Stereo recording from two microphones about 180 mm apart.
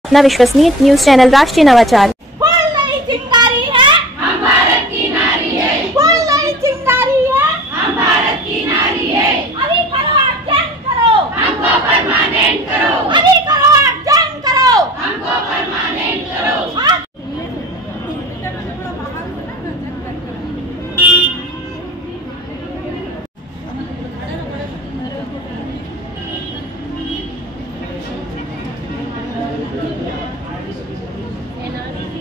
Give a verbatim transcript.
अपना विश्वसनीय news channel राष्ट्रीय नवाचार। फूल नहीं चिंगारी है, हम भारत की नारी है। फूल नहीं चिंगारी है, हम भारत की नारी है। अभी करो आप जंग करो, हमको परमानेंट करो। अभी करो आप जंग करो, हमको परमानेंट करो।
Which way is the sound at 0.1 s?
Centre (ahead or behind).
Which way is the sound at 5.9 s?
20° right (ahead or behind).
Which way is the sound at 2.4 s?
25° right (ahead or behind).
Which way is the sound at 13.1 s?
25° right (ahead or behind).